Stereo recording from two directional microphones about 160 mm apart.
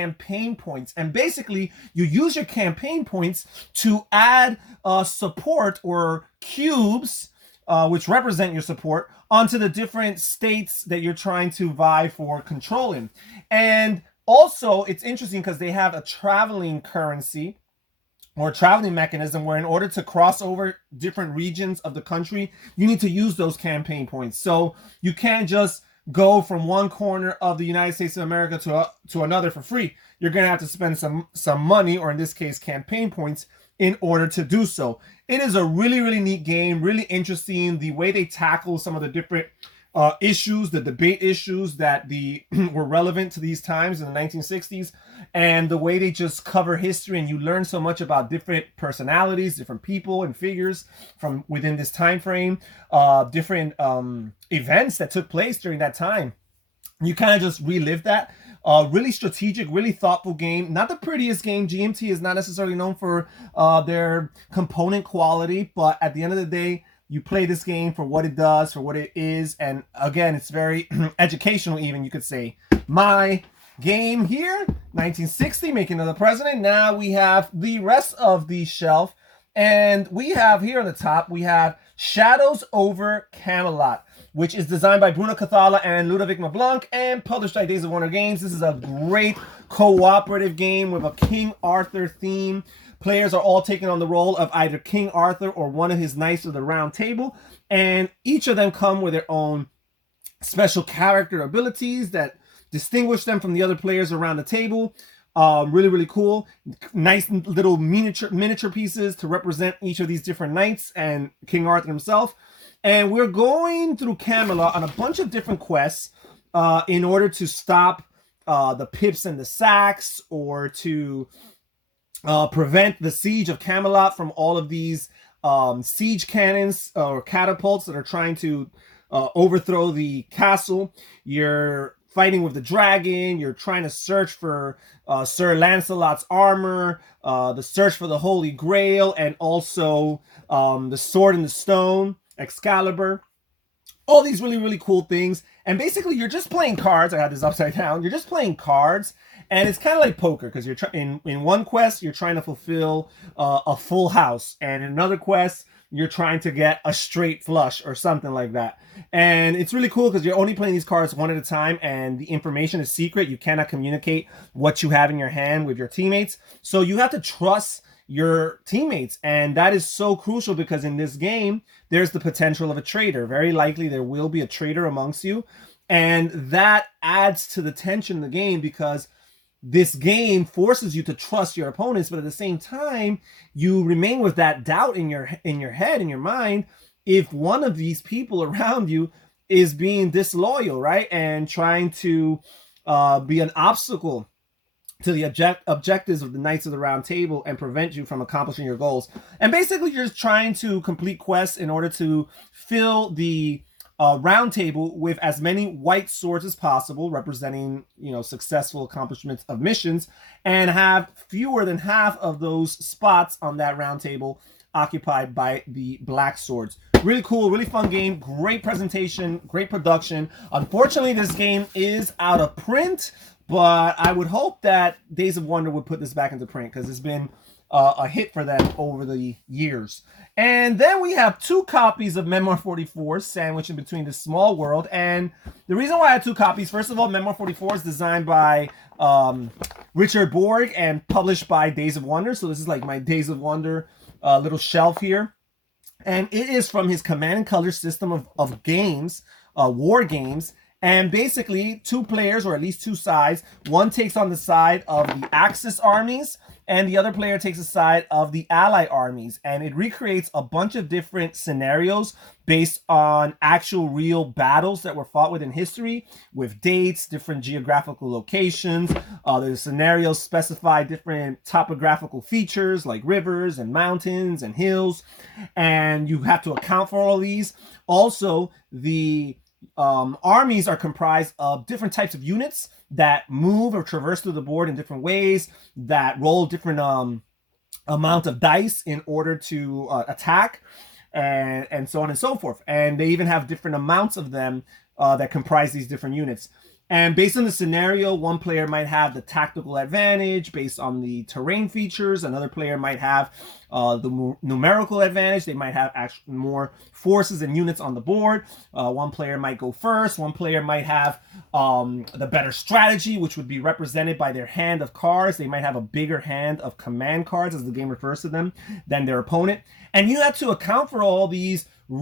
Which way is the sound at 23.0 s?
20° right (ahead or behind).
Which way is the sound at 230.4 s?
20° right (ahead or behind).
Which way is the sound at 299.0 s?
25° right (ahead or behind).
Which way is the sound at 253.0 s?
25° right (ahead or behind).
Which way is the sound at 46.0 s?
25° right (ahead or behind).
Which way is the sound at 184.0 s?
25° right (ahead or behind).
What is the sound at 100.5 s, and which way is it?
Speech, 25° right (ahead or behind).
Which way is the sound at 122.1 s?
25° right (ahead or behind).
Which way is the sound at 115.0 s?
25° right (ahead or behind).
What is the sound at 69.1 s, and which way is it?
Speech, 20° right (ahead or behind).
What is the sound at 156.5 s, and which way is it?
Speech, 25° right (ahead or behind).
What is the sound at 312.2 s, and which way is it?
Speech, 30° right (ahead or behind).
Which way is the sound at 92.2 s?
30° right (ahead or behind).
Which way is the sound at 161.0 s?
30° right (ahead or behind).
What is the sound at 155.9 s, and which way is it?
Speech, 15° right (ahead or behind).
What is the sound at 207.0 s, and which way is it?
Speech, 25° right (ahead or behind).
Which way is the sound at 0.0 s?
25° right (ahead or behind).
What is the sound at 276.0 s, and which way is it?
Speech, 25° right (ahead or behind).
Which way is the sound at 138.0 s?
25° right (ahead or behind).